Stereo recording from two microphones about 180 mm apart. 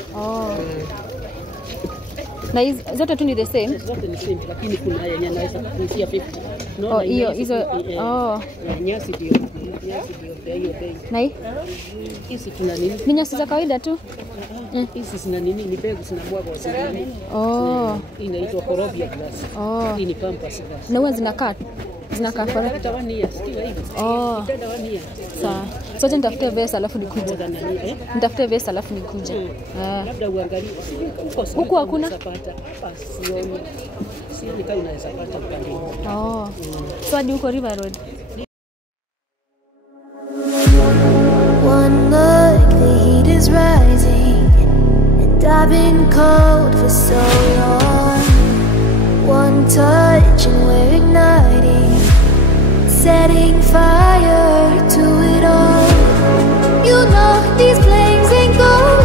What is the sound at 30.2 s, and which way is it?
Speech, 35° left (ahead or behind).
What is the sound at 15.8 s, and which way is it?
Speech, 20° left (ahead or behind).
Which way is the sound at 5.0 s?
25° left (ahead or behind).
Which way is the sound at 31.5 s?
20° left (ahead or behind).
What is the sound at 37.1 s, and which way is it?
Speech, 35° left (ahead or behind).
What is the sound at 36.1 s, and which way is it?
A woman's voice, 20° left (ahead or behind).